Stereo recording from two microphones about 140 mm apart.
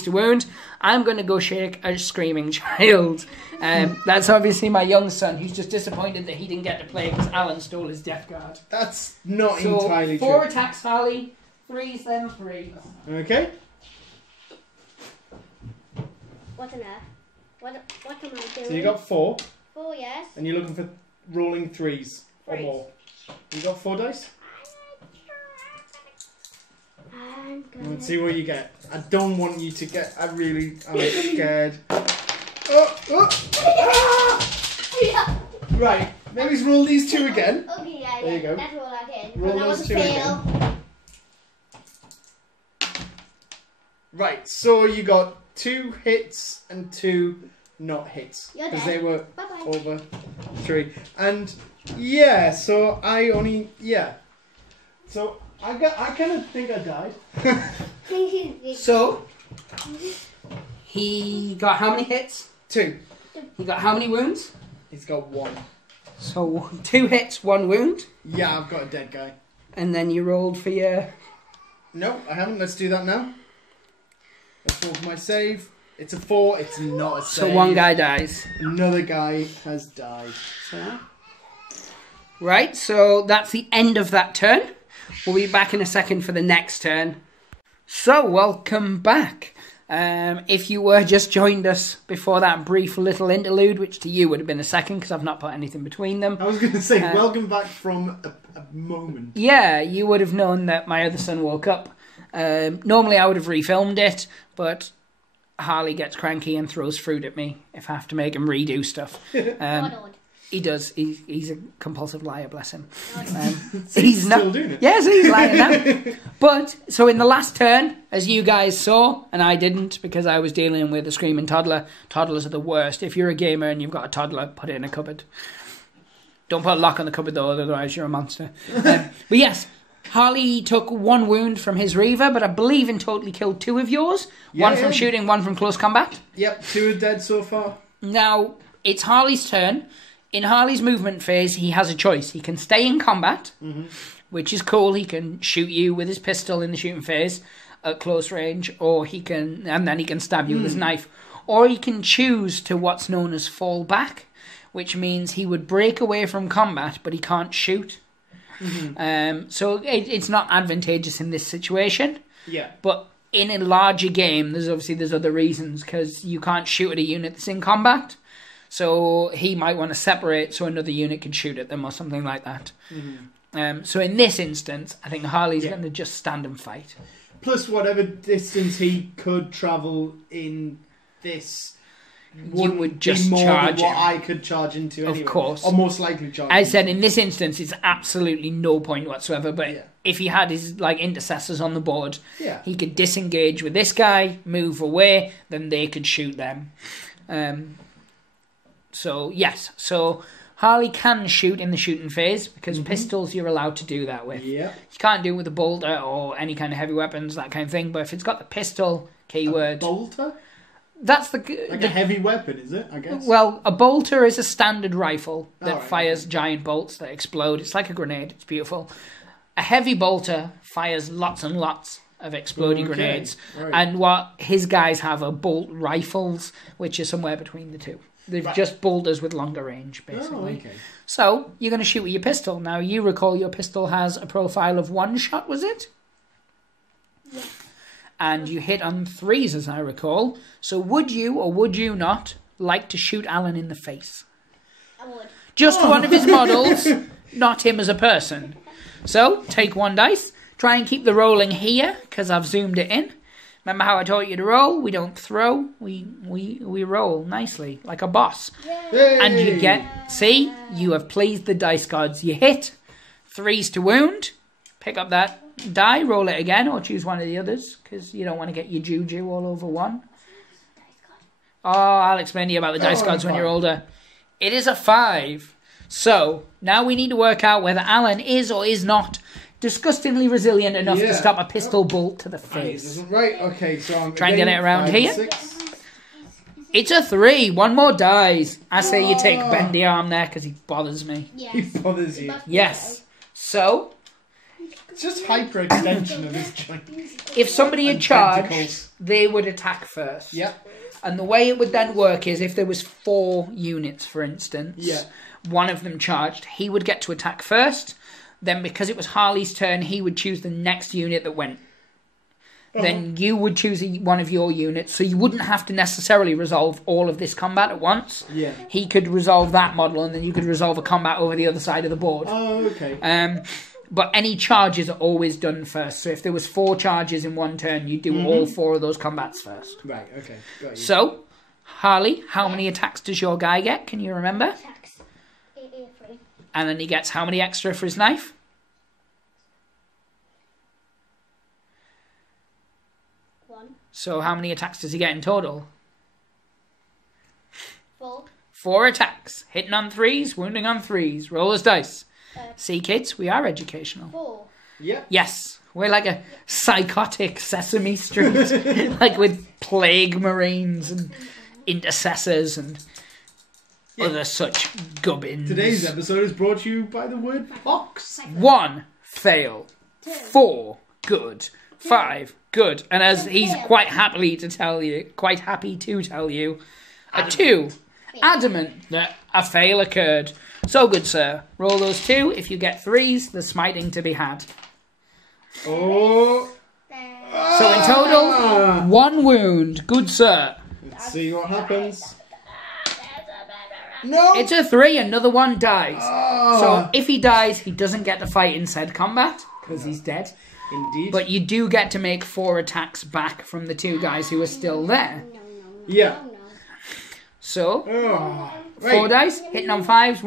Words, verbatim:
wound, I'm going to go shake a screaming child. Um, that's obviously my young son, who's just disappointed that he didn't get to play because Alan stole his Death Guard. That's not so entirely four true. Four attacks, Sally. Three's then three. Okay. What on earth? What, what am I doing? So you got four. Four, yes. And you're looking for rolling threes or Threes. more. You got four dice? Let's see what you get. I don't want you to get. I really. I'm scared. Oh, oh, ah! Right. Maybe let's roll these two again. Okay, yeah, there you go. Let's roll again. Roll those two fail. again. Right. So you got two hits and two not hits because they were bye -bye. over three. And yeah, so I only yeah. So. I got. I kind of think I died. So, he got how many hits? Two. He got how many wounds? He's got one. So, two hits, one wound? Yeah, I've got a dead guy. And then you rolled for your... No, I haven't. Let's do that now. Let's roll for my save. It's a four. It's not a save. So one guy dies. Another guy has died. So, right, so that's the end of that turn. We'll be back in a second for the next turn. So, welcome back. Um, if you were just joined us before that brief little interlude, which to you would have been a second because I've not put anything between them. I was going to say, uh, welcome back from a, a moment. Yeah, you would have known that my other son woke up. Um, normally I would have refilmed it, but Harley gets cranky and throws fruit at me if I have to make him redo stuff. Um, He does. He, he's a compulsive liar, bless him. Um, so he's, he's still not, doing it. Yes, yeah, so he's lying now. But, so in the last turn, as you guys saw, and I didn't because I was dealing with a screaming toddler. Toddlers are the worst. If you're a gamer and you've got a toddler, put it in a cupboard. Don't put a lock on the cupboard though, otherwise you're a monster. Um, but yes, Harley took one wound from his Reaver, but I believe in total he killed two of yours. Yeah, one yeah. from shooting, one from close combat. Yep, two are dead so far. Now, it's Harley's turn. In Harley's movement phase, he has a choice. He can stay in combat, mm-hmm. which is cool. He can shoot you with his pistol in the shooting phase at close range, or he can, and then he can stab you mm. with his knife. Or he can choose to what's known as fall back, which means he would break away from combat, but he can't shoot. Mm-hmm. Um, so it, it's not advantageous in this situation. Yeah. But in a larger game, there's obviously there's other reasons, because you can't shoot at a unit that's in combat. So he might want to separate so another unit can shoot at them or something like that. Mm-hmm. Um, so in this instance, I think Harley's yeah. going to just stand and fight. Plus whatever distance he could travel in this you would just be more charge than what him. I could charge into anyway. Of course. Or most likely charge I said in this instance, it's absolutely no point whatsoever. But yeah. if he had his like intercessors on the board, yeah. he could disengage with this guy, move away, then they could shoot them. Um... So, yes. So, Harley can shoot in the shooting phase, because mm-hmm. pistols you're allowed to do that with. Yeah. You can't do it with a bolter or any kind of heavy weapons, that kind of thing. But if it's got the pistol keyword... A bolter? That's the... Like the, a heavy weapon, is it, I guess? Well, a bolter is a standard rifle that right. fires giant bolts that explode. It's like a grenade. It's beautiful. A heavy bolter fires lots and lots of exploding okay. grenades, right. and what his guys have are bolt rifles, which are somewhere between the two. They've right. just bolters with longer range, basically. Oh, okay. So you're going to shoot with your pistol. Now, you recall your pistol has a profile of one shot, was it? Yeah. And you hit on threes, as I recall. So would you or would you not like to shoot Alan in the face? I would. Just oh. one of his models, not him as a person. So take one dice. Try and keep the rolling here, because I've zoomed it in. Remember how I taught you to roll? We don't throw, we we we roll nicely, like a boss. Yay. And you get, see, you have pleased the dice gods. You hit, threes to wound, pick up that die, roll it again, or choose one of the others, because you don't want to get your juju all over one. Oh, I'll explain to you about the dice gods when you're older. It is a five. So, now we need to work out whether Alan is or is not disgustingly resilient enough yeah. to stop a pistol bolt to the face. Right, okay, so I'm try and get it around here. Six. It's a three. One more dies. I say oh. you take Bendy arm there because he bothers me. Yes. He bothers you. Yes. So, it's just hyperextension of his joint. If somebody had charged, tentacles. They would attack first. Yep. And the way it would then work is if there was four units, for instance, yeah. one of them charged, he would get to attack first. Then because it was Harley's turn, he would choose the next unit that went. Uh-huh. Then you would choose one of your units, so you wouldn't have to necessarily resolve all of this combat at once. Yeah. He could resolve that model, and then you could resolve a combat over the other side of the board. Oh, okay. Um, but any charges are always done first. So if there was four charges in one turn, you do mm-hmm. all four of those combats first. Right, okay. Got you. So, Harley, how many attacks does your guy get? Can you remember? Attacks. Three. And then he gets how many extra for his knife? One. So how many attacks does he get in total? Four. Four attacks. Hitting on threes, wounding on threes. Roll his dice. Uh, See, kids, we are educational. Four. Yeah. Yes. We're like a psychotic Sesame Street. Like with plague marines and intercessors and yeah. other such gubbins. Today's episode is brought to you by the word pox. One, fail. Two. Four, good. Two. Five, good. And as he's quite happily to tell you, quite happy to tell you, a adamant. two, adamant that a fail occurred. So good, sir. Roll those two. If you get threes, there's smiting to be had. Oh. So in total, one wound. Good, sir. Let's see what happens. No. It's a three. Another one dies. Oh. So if he dies, he doesn't get to fight in said combat because he's dead. Indeed. But you do get to make four attacks back from the two guys who are still there. Yeah. So, oh. Four right. dice, hitting on fives.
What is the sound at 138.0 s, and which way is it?
Speech, 40° right (ahead or behind).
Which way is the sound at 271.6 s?
10° left (ahead or behind).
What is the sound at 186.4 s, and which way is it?
Speech, 5° right (ahead or behind).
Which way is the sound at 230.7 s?
20° right (ahead or behind).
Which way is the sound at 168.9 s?
25° right (ahead or behind).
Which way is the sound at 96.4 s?
90° left.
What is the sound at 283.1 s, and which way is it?
Speech, 90° left.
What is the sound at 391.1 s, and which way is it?
Speech, 60° left (ahead or behind).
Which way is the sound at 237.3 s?
20° right (ahead or behind).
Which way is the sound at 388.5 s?
55° left (ahead or behind).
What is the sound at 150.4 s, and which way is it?
Speech, 15° left (ahead or behind).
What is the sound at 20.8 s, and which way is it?
Speech, 90° left.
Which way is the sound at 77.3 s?
10° right (ahead or behind).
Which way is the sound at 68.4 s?
90° left.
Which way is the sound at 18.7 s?
90° left.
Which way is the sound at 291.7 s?
75° left (ahead or behind).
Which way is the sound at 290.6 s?
30° left (ahead or behind).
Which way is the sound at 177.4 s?
90° left.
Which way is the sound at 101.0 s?
5° left (ahead or behind).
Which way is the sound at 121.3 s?
20° right (ahead or behind).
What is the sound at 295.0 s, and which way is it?
Speech, 80° left.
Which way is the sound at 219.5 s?
10° right (ahead or behind).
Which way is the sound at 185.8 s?
90° left.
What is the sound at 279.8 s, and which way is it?
A woman's voice, 25° left (ahead or behind).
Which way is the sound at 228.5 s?
Centre (ahead or behind).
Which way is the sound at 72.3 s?
90° left.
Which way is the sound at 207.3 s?
10° right (ahead or behind).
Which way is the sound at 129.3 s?
45° right (ahead or behind).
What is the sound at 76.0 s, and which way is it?
Speech, 75° left (ahead or behind).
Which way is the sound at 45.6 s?
90° left.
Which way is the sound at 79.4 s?
50° left (ahead or behind).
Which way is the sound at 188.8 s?
5° left (ahead or behind).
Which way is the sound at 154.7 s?
10° right (ahead or behind).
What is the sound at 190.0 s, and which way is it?
Speech, 10° right (ahead or behind).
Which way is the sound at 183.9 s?
80° left.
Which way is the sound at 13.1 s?
90° left.